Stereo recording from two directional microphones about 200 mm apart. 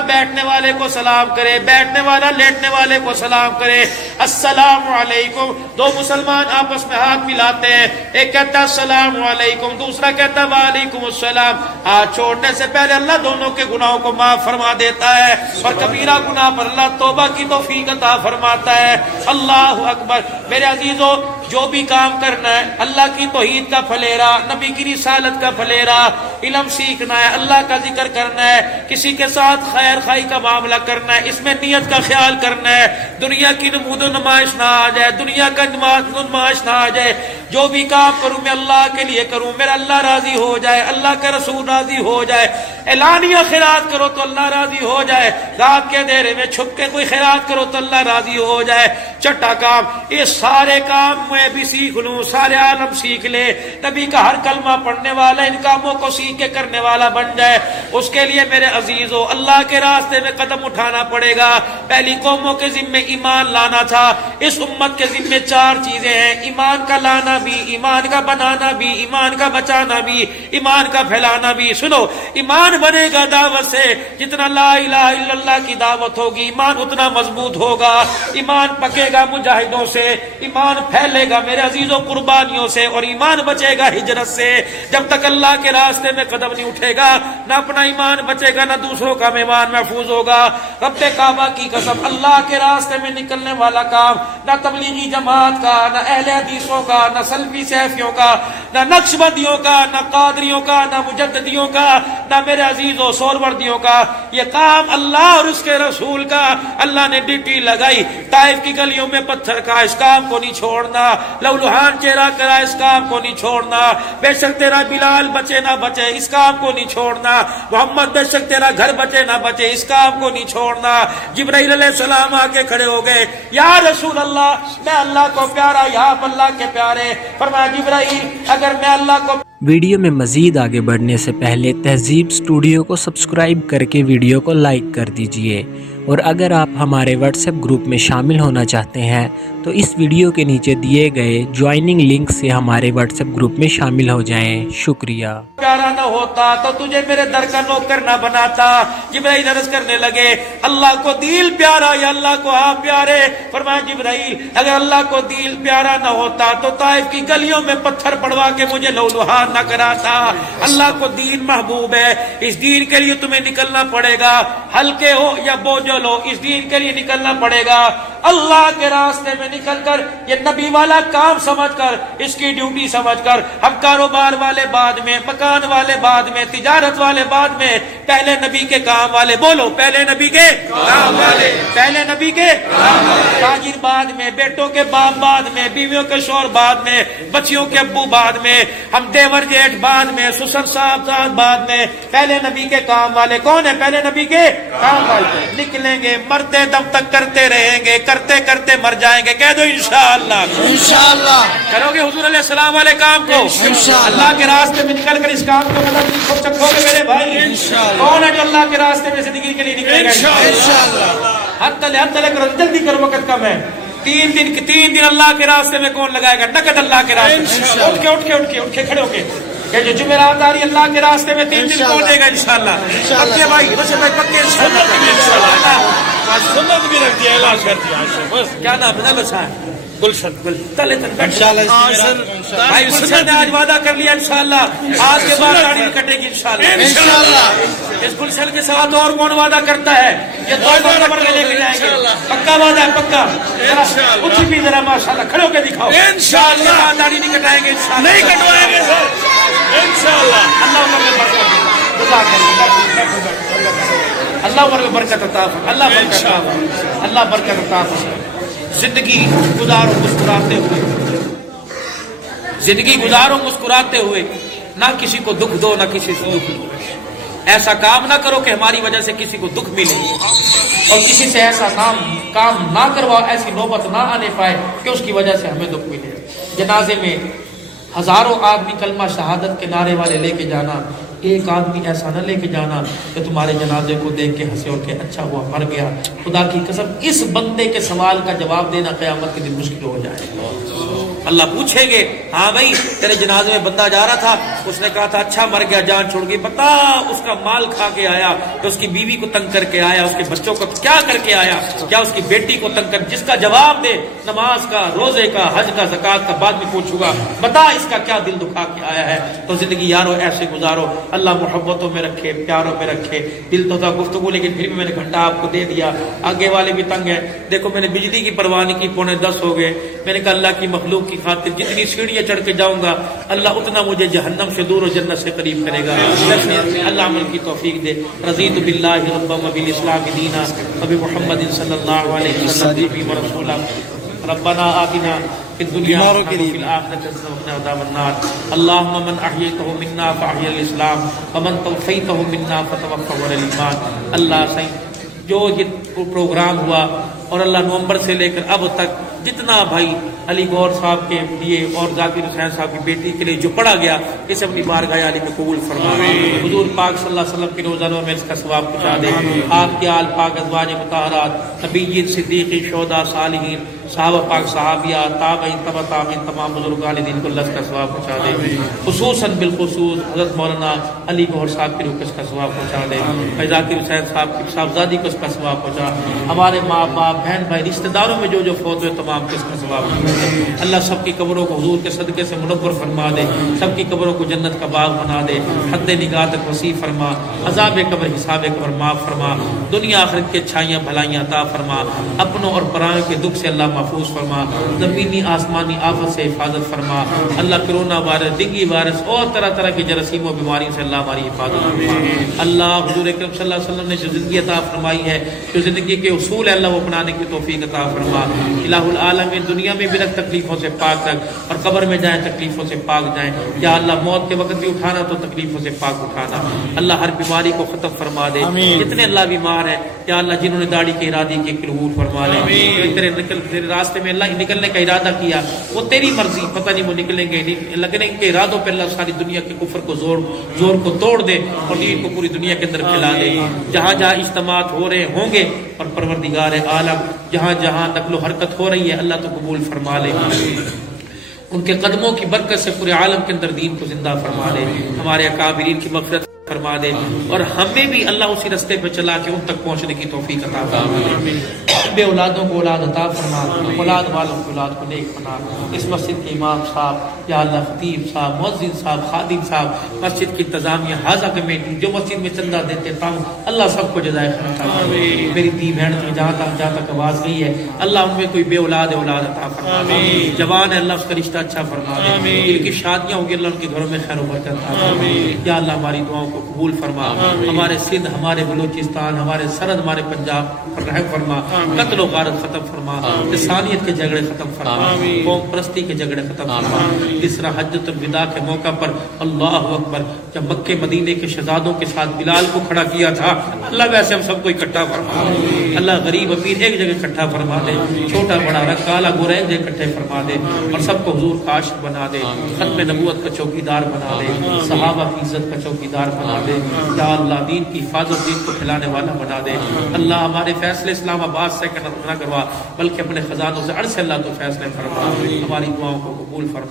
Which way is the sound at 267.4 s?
10° right (ahead or behind).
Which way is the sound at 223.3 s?
15° right (ahead or behind).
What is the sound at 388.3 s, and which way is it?
A man's voice, 5° right (ahead or behind).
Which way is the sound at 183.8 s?
5° right (ahead or behind).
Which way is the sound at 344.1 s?
10° right (ahead or behind).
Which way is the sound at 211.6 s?
5° right (ahead or behind).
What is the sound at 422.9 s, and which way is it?
A man's voice, 5° right (ahead or behind).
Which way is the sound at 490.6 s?
5° right (ahead or behind).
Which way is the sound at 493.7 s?
5° right (ahead or behind).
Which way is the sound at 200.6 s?
25° left (ahead or behind).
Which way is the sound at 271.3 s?
5° right (ahead or behind).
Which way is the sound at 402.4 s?
5° right (ahead or behind).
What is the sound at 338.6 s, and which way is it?
A man's voice, 10° right (ahead or behind).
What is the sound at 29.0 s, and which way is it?
Music, 10° right (ahead or behind).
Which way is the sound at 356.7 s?
Centre (ahead or behind).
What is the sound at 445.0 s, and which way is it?
A man's voice, 5° right (ahead or behind).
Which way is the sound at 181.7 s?
5° right (ahead or behind).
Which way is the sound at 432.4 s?
5° right (ahead or behind).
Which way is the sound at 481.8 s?
5° right (ahead or behind).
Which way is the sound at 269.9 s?
30° left (ahead or behind).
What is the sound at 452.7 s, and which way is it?
A man's voice, centre (ahead or behind).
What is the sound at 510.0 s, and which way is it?
A man's voice, 5° right (ahead or behind).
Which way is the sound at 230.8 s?
10° right (ahead or behind).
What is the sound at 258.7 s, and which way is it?
A woman's voice, 10° right (ahead or behind).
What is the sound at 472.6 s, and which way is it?
A man's voice, 5° right (ahead or behind).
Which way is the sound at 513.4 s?
5° right (ahead or behind).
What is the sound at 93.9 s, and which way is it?
A man's voice, 5° right (ahead or behind).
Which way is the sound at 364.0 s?
5° right (ahead or behind).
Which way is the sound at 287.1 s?
Centre (ahead or behind).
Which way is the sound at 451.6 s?
Centre (ahead or behind).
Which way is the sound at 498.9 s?
Centre (ahead or behind).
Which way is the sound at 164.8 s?
5° right (ahead or behind).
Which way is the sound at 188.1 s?
5° right (ahead or behind).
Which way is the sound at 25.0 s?
10° right (ahead or behind).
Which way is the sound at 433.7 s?
10° right (ahead or behind).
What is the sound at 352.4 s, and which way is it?
A man's voice, 10° right (ahead or behind).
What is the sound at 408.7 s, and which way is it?
A man's voice, 5° right (ahead or behind).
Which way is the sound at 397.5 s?
5° right (ahead or behind).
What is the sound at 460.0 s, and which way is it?
A man's voice, 10° right (ahead or behind).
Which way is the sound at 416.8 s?
5° right (ahead or behind).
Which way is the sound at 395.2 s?
5° right (ahead or behind).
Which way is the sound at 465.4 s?
Centre (ahead or behind).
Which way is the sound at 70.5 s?
5° right (ahead or behind).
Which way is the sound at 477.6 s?
5° right (ahead or behind).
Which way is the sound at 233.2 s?
10° right (ahead or behind).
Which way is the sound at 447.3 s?
5° right (ahead or behind).